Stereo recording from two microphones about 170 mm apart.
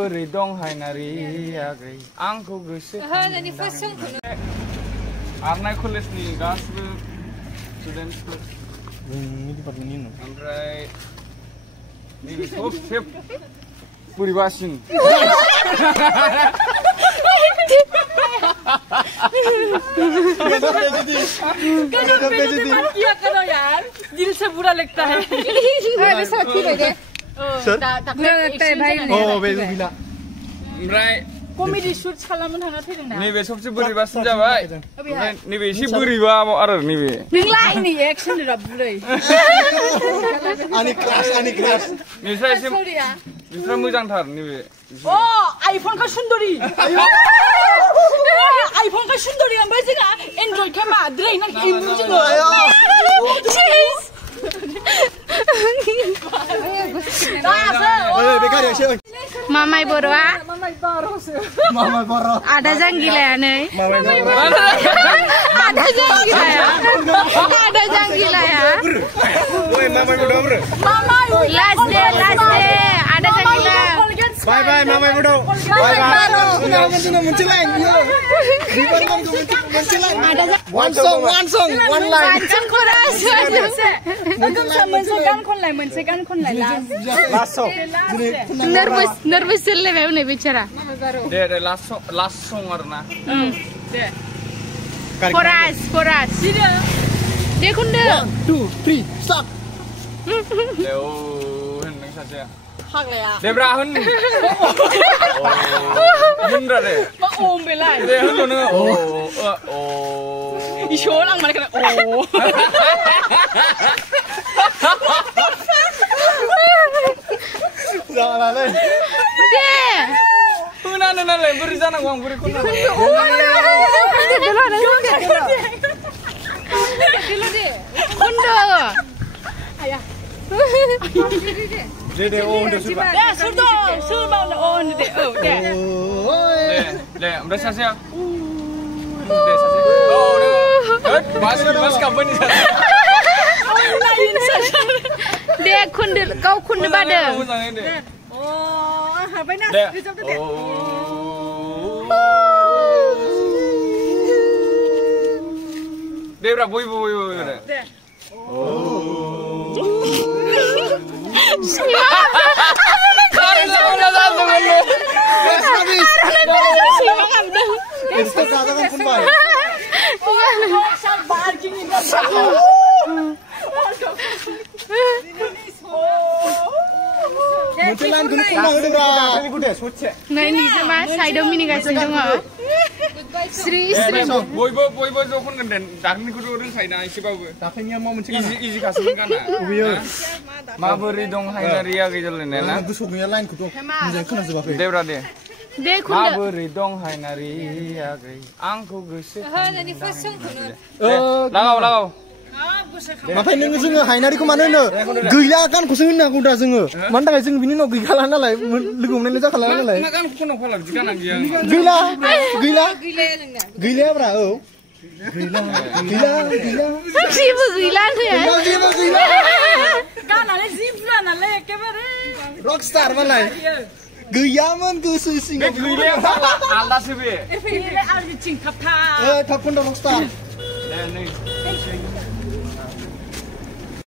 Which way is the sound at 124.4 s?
5° left (ahead or behind).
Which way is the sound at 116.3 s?
20° right (ahead or behind).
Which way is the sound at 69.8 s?
75° right (ahead or behind).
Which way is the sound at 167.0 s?
45° right (ahead or behind).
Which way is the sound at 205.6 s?
35° left (ahead or behind).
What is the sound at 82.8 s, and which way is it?
Speech, 25° right (ahead or behind).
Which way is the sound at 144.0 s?
35° right (ahead or behind).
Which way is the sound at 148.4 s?
90° right.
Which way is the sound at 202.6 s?
75° right (ahead or behind).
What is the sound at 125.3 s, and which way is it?
Speech, 45° right (ahead or behind).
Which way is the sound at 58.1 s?
75° left (ahead or behind).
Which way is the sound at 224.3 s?
50° left (ahead or behind).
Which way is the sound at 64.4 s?
Centre (ahead or behind).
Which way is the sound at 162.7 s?
20° right (ahead or behind).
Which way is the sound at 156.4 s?
5° right (ahead or behind).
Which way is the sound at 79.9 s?
50° right (ahead or behind).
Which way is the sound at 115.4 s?
65° right (ahead or behind).